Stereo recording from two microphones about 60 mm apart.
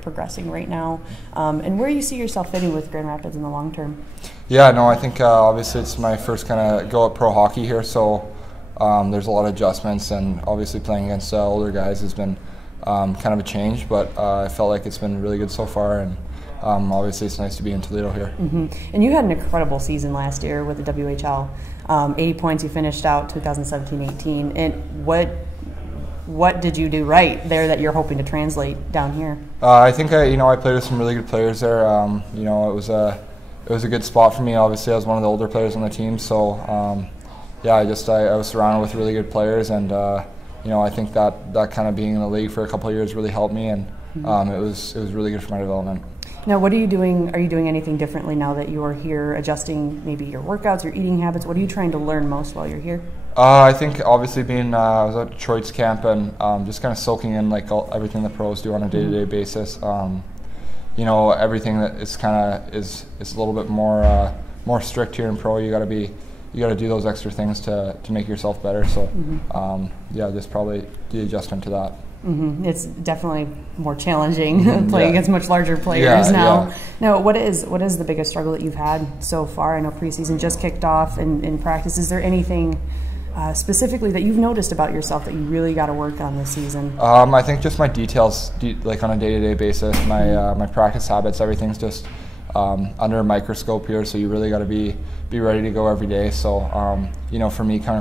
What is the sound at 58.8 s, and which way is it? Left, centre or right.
Speech, centre.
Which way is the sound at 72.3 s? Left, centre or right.
Right.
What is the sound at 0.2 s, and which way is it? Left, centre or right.
Speech, centre.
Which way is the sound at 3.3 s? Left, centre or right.
Right.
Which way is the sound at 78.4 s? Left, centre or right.
Right.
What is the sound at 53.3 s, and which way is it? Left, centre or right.
Speech, centre.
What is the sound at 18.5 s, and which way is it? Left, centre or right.
A woman's voice, right.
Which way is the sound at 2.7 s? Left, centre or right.
Centre.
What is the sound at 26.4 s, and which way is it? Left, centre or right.
Speech, right.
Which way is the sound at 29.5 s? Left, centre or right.
Centre.